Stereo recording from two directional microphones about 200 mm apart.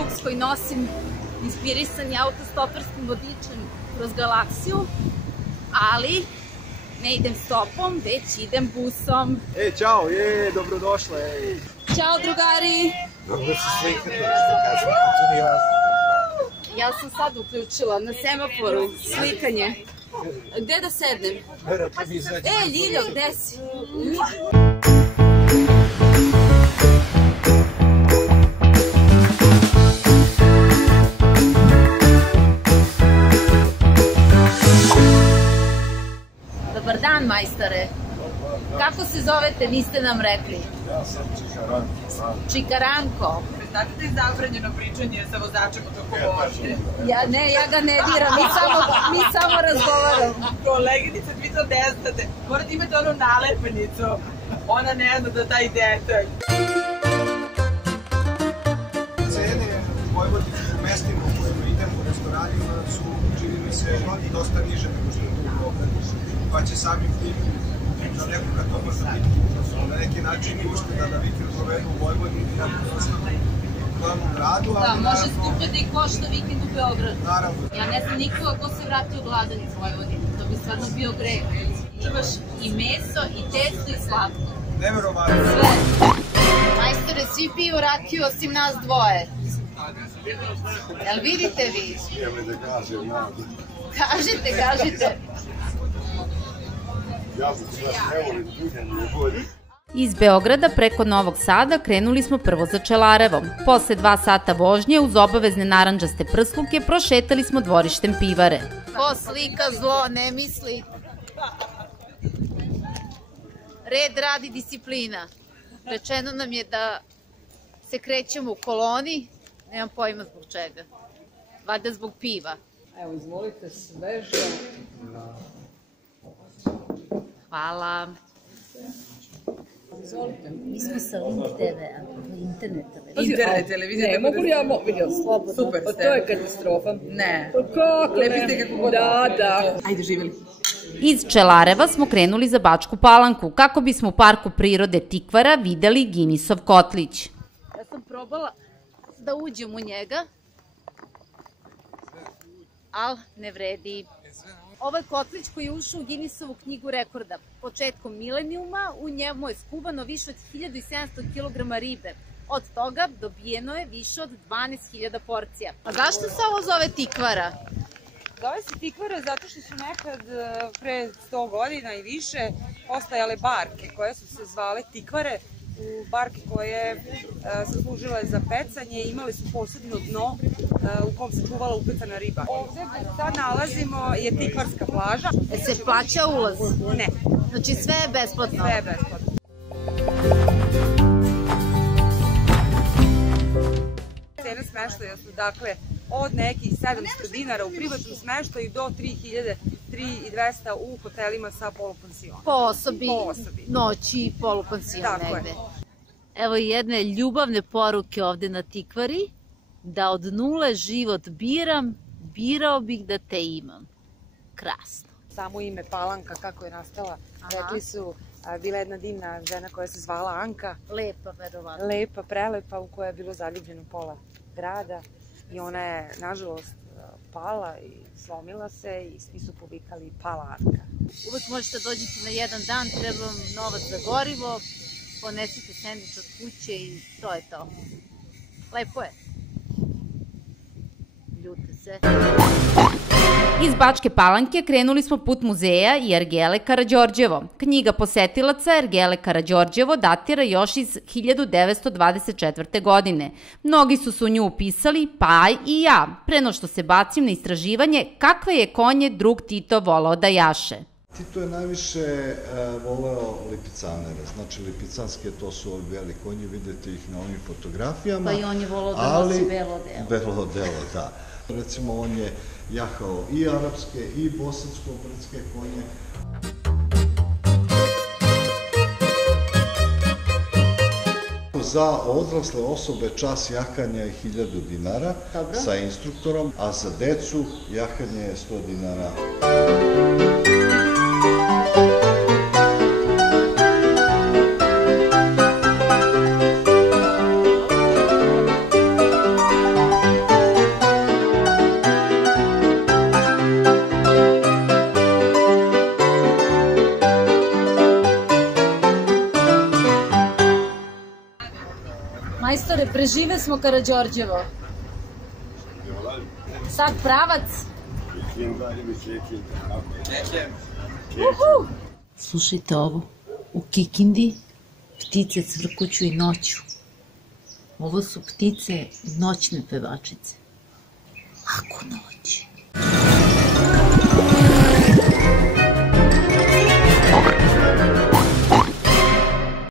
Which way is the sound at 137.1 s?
5° right (ahead or behind).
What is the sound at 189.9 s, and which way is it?
Music, centre (ahead or behind).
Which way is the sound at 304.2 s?
5° right (ahead or behind).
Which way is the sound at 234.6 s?
50° left (ahead or behind).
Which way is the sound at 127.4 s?
5° right (ahead or behind).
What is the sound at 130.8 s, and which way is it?
A man's voice, centre (ahead or behind).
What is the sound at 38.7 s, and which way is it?
A woman's voice, 10° right (ahead or behind).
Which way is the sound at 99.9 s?
5° right (ahead or behind).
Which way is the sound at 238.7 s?
Centre (ahead or behind).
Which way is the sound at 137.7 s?
10° left (ahead or behind).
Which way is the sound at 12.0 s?
20° right (ahead or behind).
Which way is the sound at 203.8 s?
10° right (ahead or behind).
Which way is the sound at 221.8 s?
10° left (ahead or behind).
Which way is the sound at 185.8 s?
10° right (ahead or behind).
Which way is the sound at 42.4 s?
5° right (ahead or behind).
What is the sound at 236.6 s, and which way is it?
A woman's voice, centre (ahead or behind).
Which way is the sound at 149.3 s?
5° left (ahead or behind).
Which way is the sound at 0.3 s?
Centre (ahead or behind).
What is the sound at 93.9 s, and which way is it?
A woman's voice, 5° left (ahead or behind).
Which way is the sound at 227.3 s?
5° left (ahead or behind).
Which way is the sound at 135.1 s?
20° right (ahead or behind).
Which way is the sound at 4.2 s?
10° right (ahead or behind).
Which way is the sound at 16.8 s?
5° right (ahead or behind).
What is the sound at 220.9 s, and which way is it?
Speech, 10° right (ahead or behind).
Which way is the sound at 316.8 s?
15° right (ahead or behind).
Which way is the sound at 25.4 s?
Centre (ahead or behind).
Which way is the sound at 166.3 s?
5° right (ahead or behind).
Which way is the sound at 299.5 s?
Centre (ahead or behind).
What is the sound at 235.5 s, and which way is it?
Speech, 50° left (ahead or behind).